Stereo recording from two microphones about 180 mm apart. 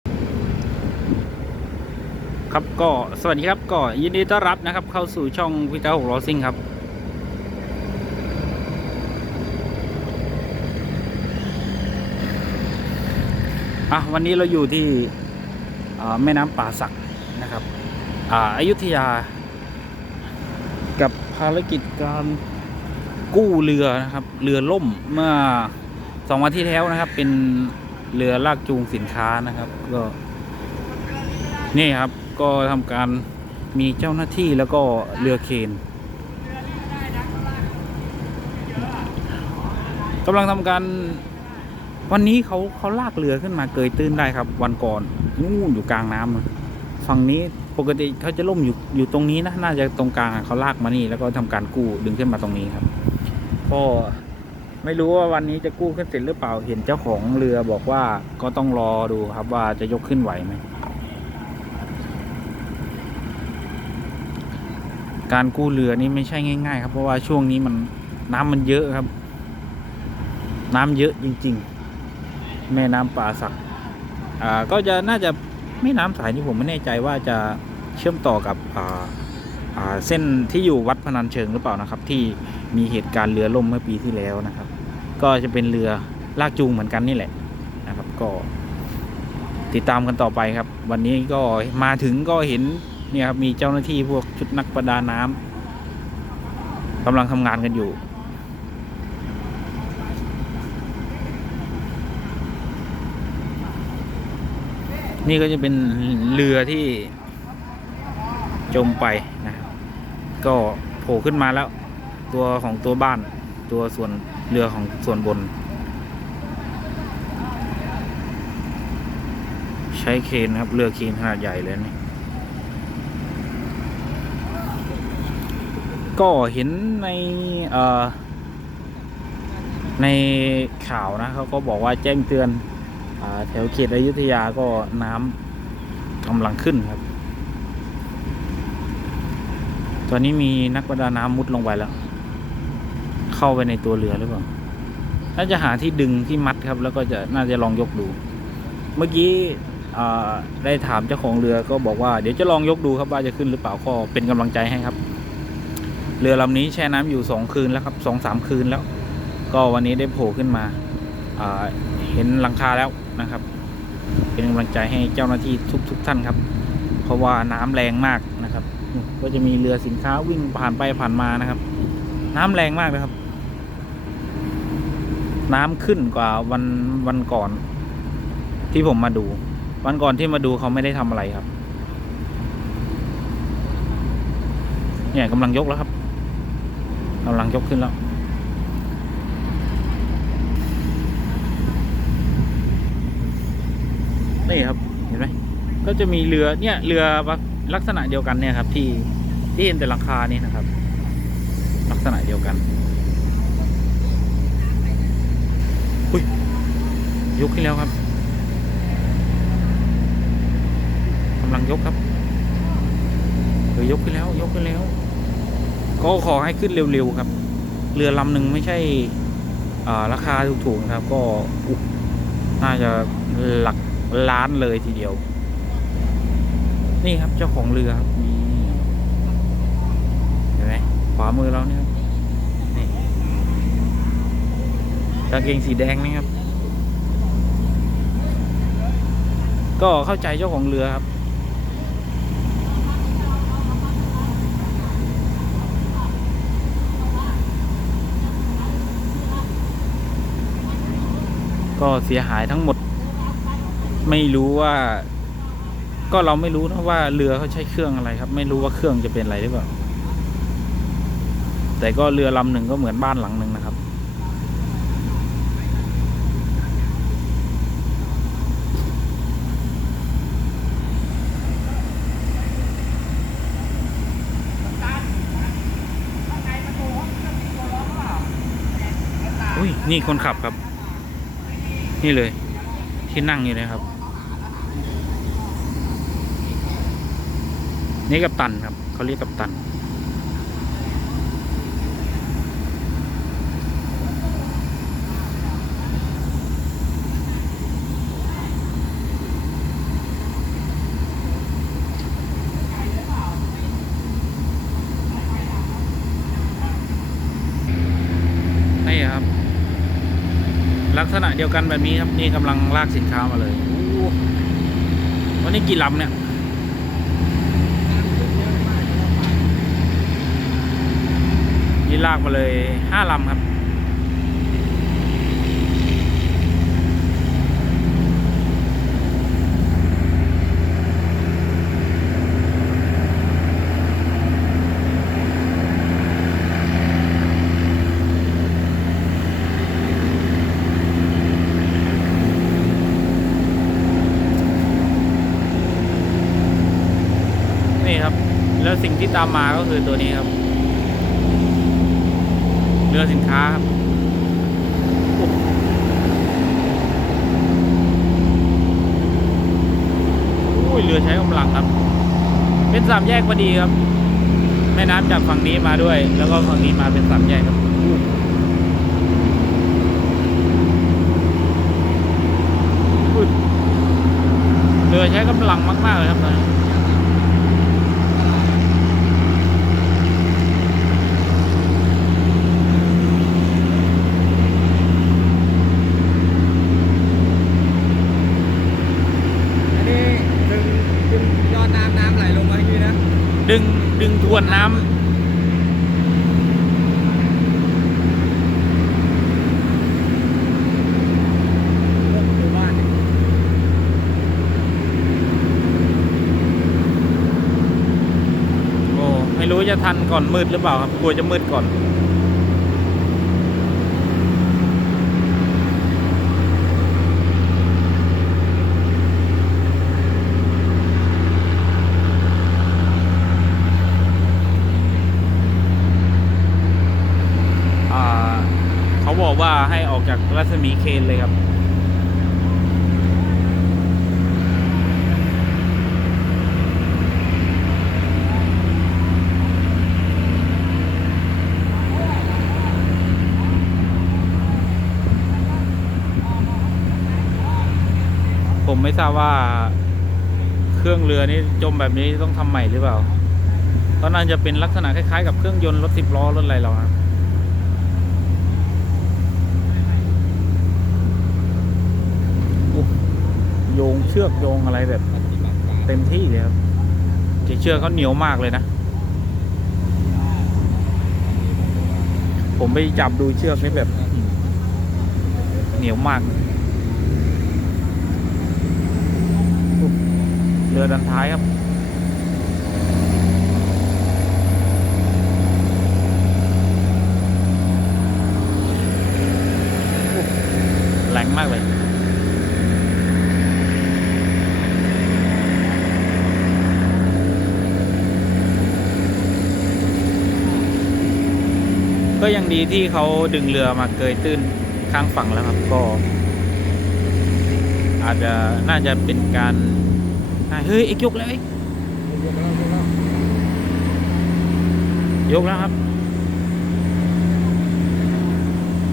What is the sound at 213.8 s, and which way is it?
Speech, centre (ahead or behind).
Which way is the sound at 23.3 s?
Centre (ahead or behind).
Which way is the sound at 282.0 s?
Centre (ahead or behind).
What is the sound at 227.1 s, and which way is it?
Speech, 5° left (ahead or behind).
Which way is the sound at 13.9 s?
5° right (ahead or behind).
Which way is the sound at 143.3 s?
Centre (ahead or behind).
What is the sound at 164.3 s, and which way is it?
Speech, centre (ahead or behind).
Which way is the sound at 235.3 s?
5° left (ahead or behind).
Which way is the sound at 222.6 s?
Centre (ahead or behind).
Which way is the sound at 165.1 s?
Centre (ahead or behind).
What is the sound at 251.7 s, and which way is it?
Speech, 5° right (ahead or behind).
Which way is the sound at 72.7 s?
20° right (ahead or behind).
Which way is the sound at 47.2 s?
15° right (ahead or behind).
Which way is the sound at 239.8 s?
Centre (ahead or behind).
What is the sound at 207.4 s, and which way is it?
Speech, centre (ahead or behind).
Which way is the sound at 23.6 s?
Centre (ahead or behind).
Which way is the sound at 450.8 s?
Centre (ahead or behind).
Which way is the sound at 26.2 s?
Centre (ahead or behind).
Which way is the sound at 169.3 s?
20° right (ahead or behind).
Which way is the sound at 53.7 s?
25° right (ahead or behind).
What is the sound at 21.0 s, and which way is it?
Speech, 20° right (ahead or behind).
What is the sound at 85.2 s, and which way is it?
Speech, 5° right (ahead or behind).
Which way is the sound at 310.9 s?
Centre (ahead or behind).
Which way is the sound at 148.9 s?
10° right (ahead or behind).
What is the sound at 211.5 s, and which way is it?
Speech, centre (ahead or behind).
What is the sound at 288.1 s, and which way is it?
Speech, centre (ahead or behind).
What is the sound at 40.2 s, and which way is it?
Speech, centre (ahead or behind).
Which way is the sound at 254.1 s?
Centre (ahead or behind).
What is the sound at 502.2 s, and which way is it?
Speech, centre (ahead or behind).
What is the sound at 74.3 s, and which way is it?
Speech, centre (ahead or behind).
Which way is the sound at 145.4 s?
Centre (ahead or behind).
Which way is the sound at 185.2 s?
Centre (ahead or behind).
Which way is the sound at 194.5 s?
15° right (ahead or behind).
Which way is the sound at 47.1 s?
20° right (ahead or behind).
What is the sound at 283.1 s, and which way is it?
Speech, centre (ahead or behind).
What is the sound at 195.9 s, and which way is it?
Speech, 5° right (ahead or behind).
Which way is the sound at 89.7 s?
Centre (ahead or behind).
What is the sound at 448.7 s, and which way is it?
Speech, centre (ahead or behind).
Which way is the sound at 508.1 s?
Centre (ahead or behind).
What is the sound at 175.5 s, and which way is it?
Speech, 10° left (ahead or behind).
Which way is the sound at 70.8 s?
5° right (ahead or behind).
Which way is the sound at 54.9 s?
5° right (ahead or behind).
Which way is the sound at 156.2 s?
Centre (ahead or behind).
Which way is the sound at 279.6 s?
Centre (ahead or behind).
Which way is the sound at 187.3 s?
Centre (ahead or behind).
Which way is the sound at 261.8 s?
Centre (ahead or behind).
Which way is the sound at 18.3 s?
Centre (ahead or behind).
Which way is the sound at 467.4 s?
Centre (ahead or behind).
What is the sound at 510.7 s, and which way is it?
Speech, centre (ahead or behind).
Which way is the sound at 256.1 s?
Centre (ahead or behind).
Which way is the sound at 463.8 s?
15° right (ahead or behind).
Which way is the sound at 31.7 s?
Centre (ahead or behind).